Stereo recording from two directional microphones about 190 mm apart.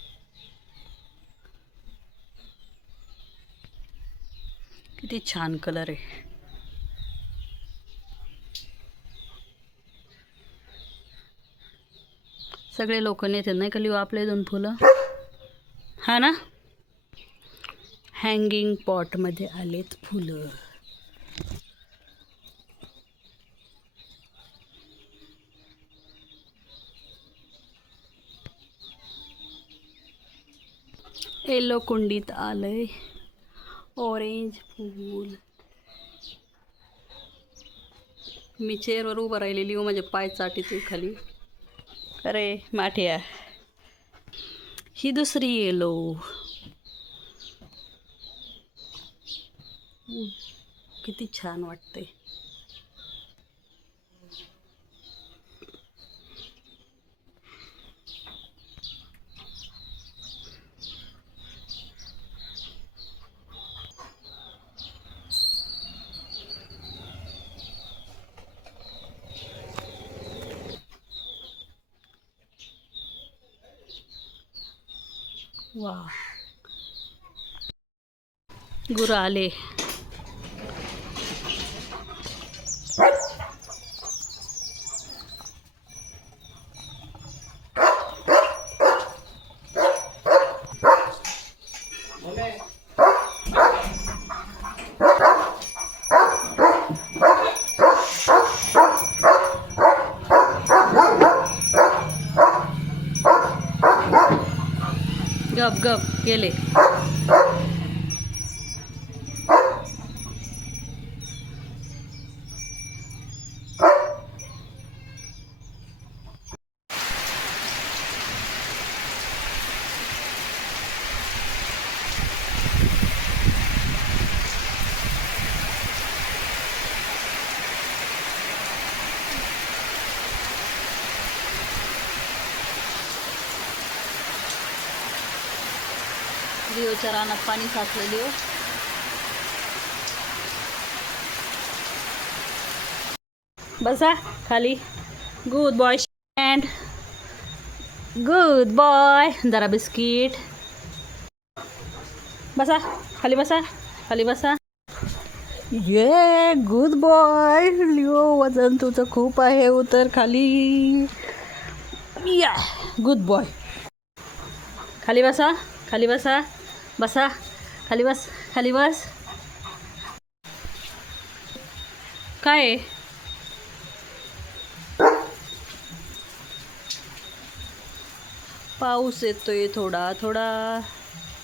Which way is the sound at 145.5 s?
Centre (ahead or behind).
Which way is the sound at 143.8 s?
5° left (ahead or behind).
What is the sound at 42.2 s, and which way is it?
Speech, 10° right (ahead or behind).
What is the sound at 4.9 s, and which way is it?
Speech, 5° right (ahead or behind).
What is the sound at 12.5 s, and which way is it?
Speech, 10° right (ahead or behind).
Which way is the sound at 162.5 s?
25° left (ahead or behind).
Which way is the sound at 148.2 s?
5° right (ahead or behind).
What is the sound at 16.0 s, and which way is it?
Speech, 5° right (ahead or behind).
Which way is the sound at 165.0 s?
Centre (ahead or behind).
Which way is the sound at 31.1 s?
5° left (ahead or behind).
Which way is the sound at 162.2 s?
5° left (ahead or behind).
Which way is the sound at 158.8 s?
Centre (ahead or behind).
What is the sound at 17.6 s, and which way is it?
Speech, 5° right (ahead or behind).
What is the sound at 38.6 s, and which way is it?
Speech, 5° left (ahead or behind).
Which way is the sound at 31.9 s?
5° left (ahead or behind).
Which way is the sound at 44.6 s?
5° left (ahead or behind).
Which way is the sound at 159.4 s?
20° left (ahead or behind).